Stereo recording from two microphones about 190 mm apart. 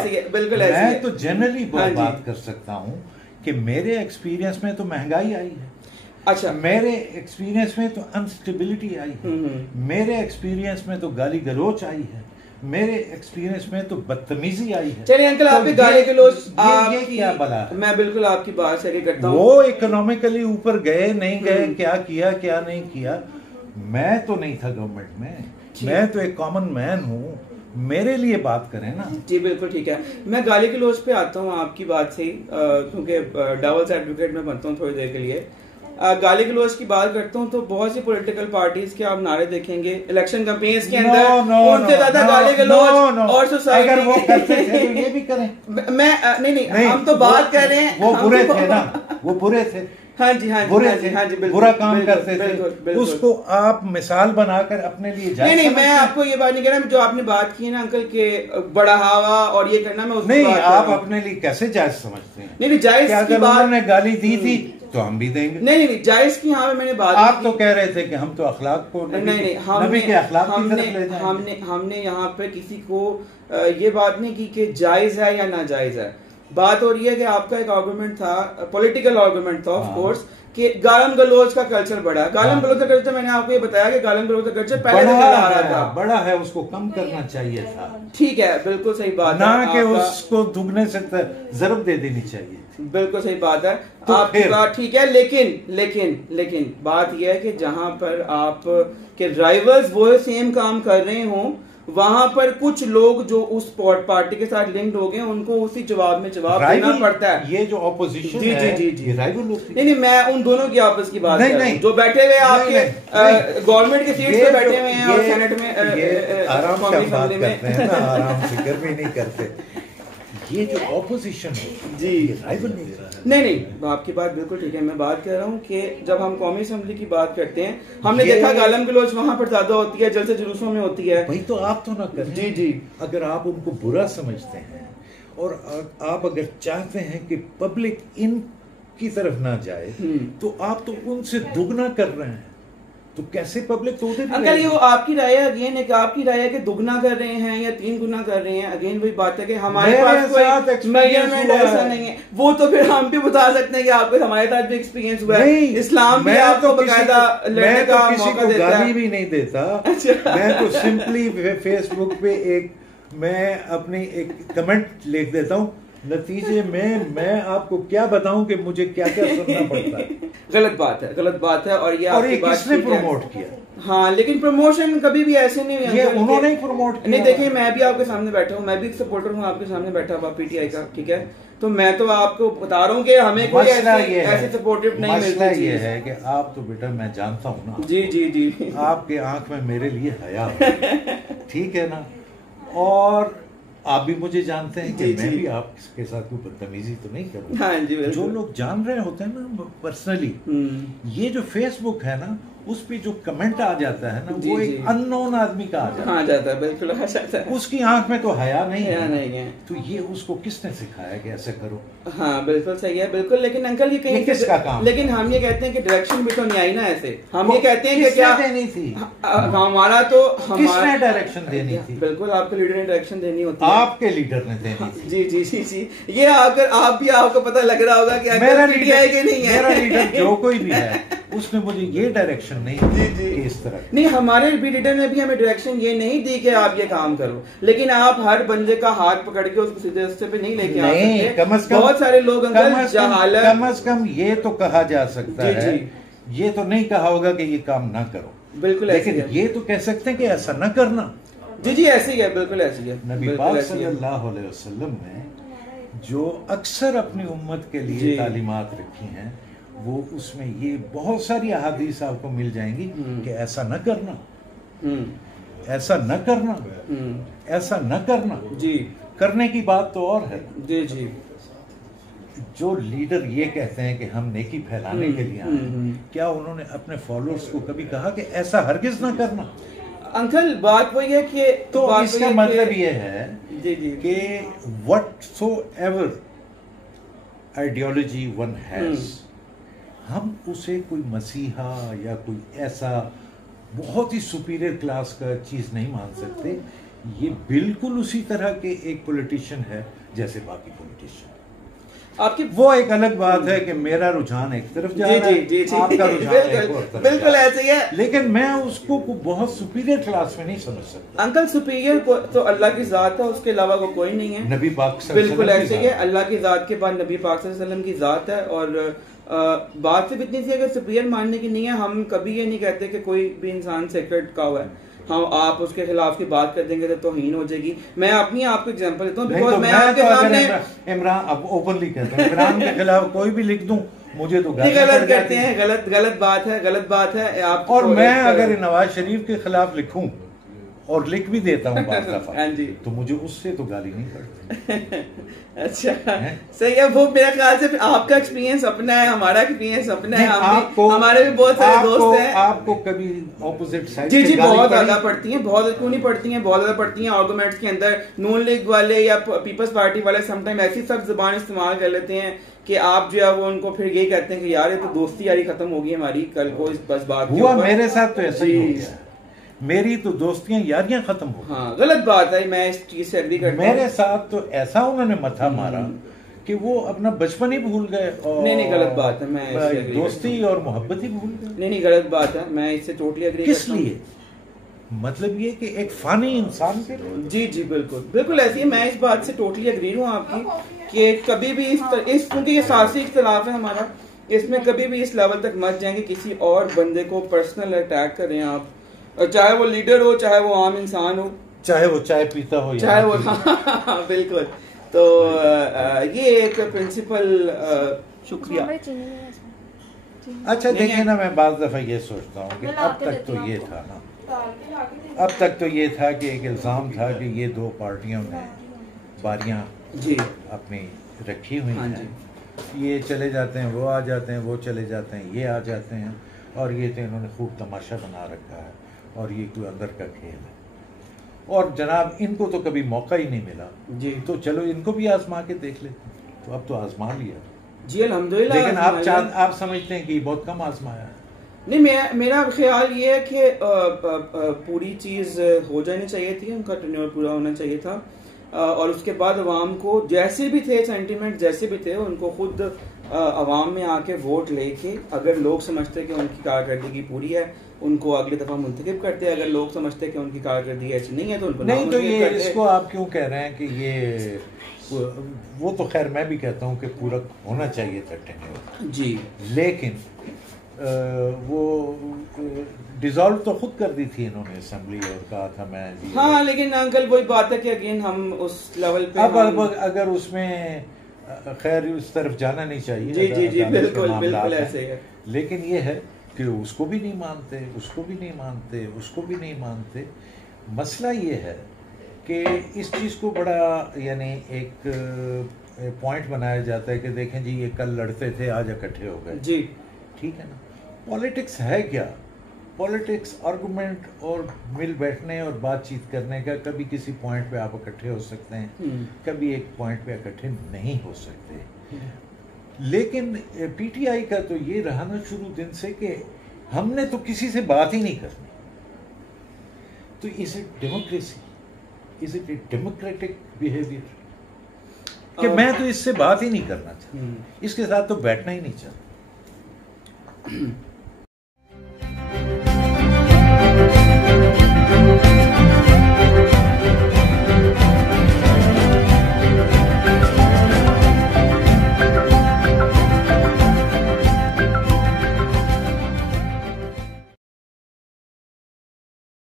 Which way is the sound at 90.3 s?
Centre (ahead or behind).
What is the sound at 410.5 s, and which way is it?
A man's voice, 10° left (ahead or behind).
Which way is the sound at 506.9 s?
5° left (ahead or behind).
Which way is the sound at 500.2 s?
5° left (ahead or behind).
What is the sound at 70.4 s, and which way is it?
A man's voice, 20° right (ahead or behind).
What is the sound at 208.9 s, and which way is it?
Speech, 20° right (ahead or behind).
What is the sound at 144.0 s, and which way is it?
A man's voice, 15° right (ahead or behind).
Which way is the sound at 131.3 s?
Centre (ahead or behind).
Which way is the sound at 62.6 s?
20° right (ahead or behind).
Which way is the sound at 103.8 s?
20° right (ahead or behind).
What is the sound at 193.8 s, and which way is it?
Speech, centre (ahead or behind).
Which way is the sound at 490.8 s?
5° left (ahead or behind).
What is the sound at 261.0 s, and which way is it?
Speech, centre (ahead or behind).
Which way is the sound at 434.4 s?
5° left (ahead or behind).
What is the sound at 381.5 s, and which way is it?
Speech, 20° right (ahead or behind).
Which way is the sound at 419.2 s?
5° left (ahead or behind).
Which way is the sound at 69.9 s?
Centre (ahead or behind).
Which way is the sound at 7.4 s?
5° right (ahead or behind).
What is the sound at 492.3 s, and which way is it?
A man's voice, 5° left (ahead or behind).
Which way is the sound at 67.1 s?
Centre (ahead or behind).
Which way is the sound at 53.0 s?
Centre (ahead or behind).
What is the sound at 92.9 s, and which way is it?
A man's voice, 20° right (ahead or behind).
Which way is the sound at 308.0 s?
Centre (ahead or behind).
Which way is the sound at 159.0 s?
Centre (ahead or behind).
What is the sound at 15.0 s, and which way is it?
A man's voice, 20° right (ahead or behind).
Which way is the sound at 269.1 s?
Centre (ahead or behind).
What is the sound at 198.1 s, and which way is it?
Speech, centre (ahead or behind).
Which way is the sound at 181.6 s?
15° right (ahead or behind).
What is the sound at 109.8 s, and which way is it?
Speech, 20° right (ahead or behind).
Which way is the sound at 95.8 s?
20° right (ahead or behind).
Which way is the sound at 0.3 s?
20° right (ahead or behind).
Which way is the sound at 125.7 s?
15° right (ahead or behind).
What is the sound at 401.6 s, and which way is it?
Speech, 15° left (ahead or behind).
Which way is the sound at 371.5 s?
20° right (ahead or behind).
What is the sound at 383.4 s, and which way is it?
A man's voice, 5° left (ahead or behind).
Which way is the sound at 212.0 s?
20° right (ahead or behind).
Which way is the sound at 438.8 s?
5° left (ahead or behind).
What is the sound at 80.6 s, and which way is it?
A man's voice, 15° right (ahead or behind).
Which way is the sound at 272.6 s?
Centre (ahead or behind).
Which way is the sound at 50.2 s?
15° right (ahead or behind).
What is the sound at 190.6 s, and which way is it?
A man's voice, 15° right (ahead or behind).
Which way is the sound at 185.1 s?
Centre (ahead or behind).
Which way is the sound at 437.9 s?
20° right (ahead or behind).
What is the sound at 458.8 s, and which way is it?
A man's voice, 20° right (ahead or behind).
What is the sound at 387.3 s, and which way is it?
Speech, 20° right (ahead or behind).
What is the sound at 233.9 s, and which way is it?
Speech, 20° right (ahead or behind).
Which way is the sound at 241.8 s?
20° right (ahead or behind).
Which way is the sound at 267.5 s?
Centre (ahead or behind).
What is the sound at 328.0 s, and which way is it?
Speech, 20° right (ahead or behind).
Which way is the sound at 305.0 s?
20° right (ahead or behind).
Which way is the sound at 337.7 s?
5° left (ahead or behind).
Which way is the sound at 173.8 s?
15° right (ahead or behind).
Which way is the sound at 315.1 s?
20° right (ahead or behind).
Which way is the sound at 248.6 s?
15° right (ahead or behind).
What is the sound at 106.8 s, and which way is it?
Speech, 15° right (ahead or behind).